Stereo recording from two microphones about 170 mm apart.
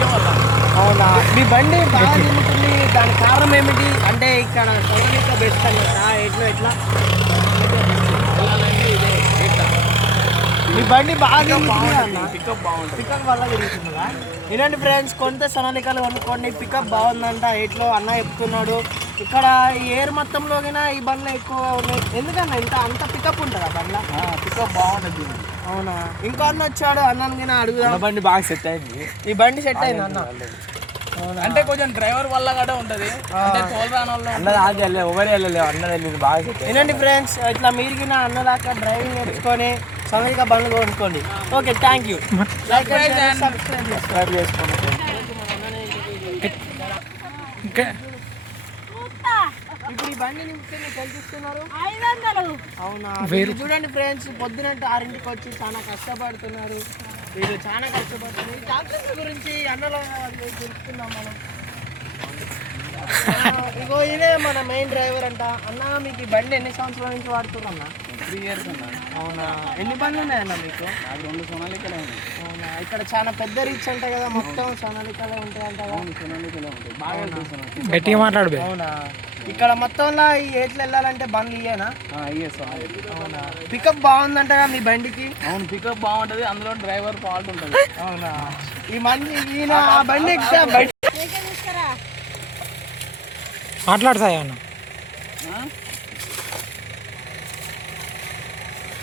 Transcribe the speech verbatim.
అవునా, మీ బండి బాగా తిరుగుతుంది, దాని కారణం ఏమిటి? అంటే ఇక్కడ సౌకర్యంగా బెస్ట్ అన్నట్టు ఎట్లా ఎట్లా మీ బండి బాగా తిరుగుతుంది అన్న, పికప్ బాగుంటుంది, పికప్ వల్ల తిరుగుతుందా? ఇలాంటి ఫ్రెండ్స్ కొంత సోనాలికాలు కొనుక్కోండి, పికప్ బాగుందంట ఎట్లో అన్న చెప్తున్నాడు. ఇక్కడ ఈ ఏర్ మొత్తంలో ఈ బండ్లు ఎక్కువ ఉన్నాయి. ఎందుకన్నా ఇంత అంత పికప్ ఉంటుందా బండ్ల? పికప్ బాగుంటుంది. అవునా, ఇంకో అన్న వచ్చాడు, అన్న అడుగుదా బండి బాగా సెట్ అయింది. ఈ బండి సెట్ అయింది అన్న? అంటే కొంచెం డ్రైవర్ వల్ల కూడా ఉంటుంది. ఏంటండి ఫ్రెండ్స్, ఇట్లా మీరు కింద అన్నదాకా డ్రైవింగ్ నేర్చుకొని సోనాలికా బండ్లు కొనుక్కోండి. Okay, thank you. Like subscribe చేసుకోండి. ఇప్పుడు ఈ బండి నింపితే మీకు ఎంత ఇస్తున్నారు? ఐదు వందలు. అవునా, చూడండి ఫ్రెండ్స్, పొద్దునంటే ఆరింటికి వచ్చి చాలా కష్టపడుతున్నారు. వీళ్ళు చాలా కష్టపడుతుంది. చాక్లెట్స్ గురించి అన్నలో తెలుసుకుందాం మనం. ఇగో ఇదే మన మెయిన్ డ్రైవర్ అంట. అన్న, మీకు ఈ బండి ఎన్ని సంవత్సరాల నుంచి వాడుతున్నారు అన్న? త్రీ ఇయర్స్ అన్న. అవునా, ఎన్ని బండ్లు ఉన్నాయన్న మీకు? నాకు రెండు సోనాలికాలే ఉన్నాయి. అవునా, ఇక్కడ చాలా పెద్ద రీచ్ అంట కదా, మొత్తం సోనాలికాలే ఉంటాయంట. సోనాలికాలే ఉంటాయి, బాగా గట్టిగా మాట్లాడు. అవునా, ఇక్కడ మొత్తంలో ఈ ఏట్లు వెళ్ళాలంటే బండ్లు ఇయ్యేనా? ఇయ్యే సార్. అవునా, పికప్ బాగుందంట మీ బండికి? అవును, పికప్ బాగుంటుంది, అందులో డ్రైవర్ ఫాల్ట్ ఉంటుంది. అవునా, ఈ మంది ఈయన బండి మాట్లాడతాయా అన్న?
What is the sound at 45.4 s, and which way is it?
Vehicle, 65° left (ahead or behind).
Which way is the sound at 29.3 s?
75° left (ahead or behind).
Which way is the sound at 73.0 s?
50° left (ahead or behind).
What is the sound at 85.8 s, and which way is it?
Speech, 20° left (ahead or behind).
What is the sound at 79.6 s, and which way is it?
Speech, 55° left (ahead or behind).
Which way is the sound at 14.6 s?
15° left (ahead or behind).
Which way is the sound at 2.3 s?
25° right (ahead or behind).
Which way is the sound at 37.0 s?
25° left (ahead or behind).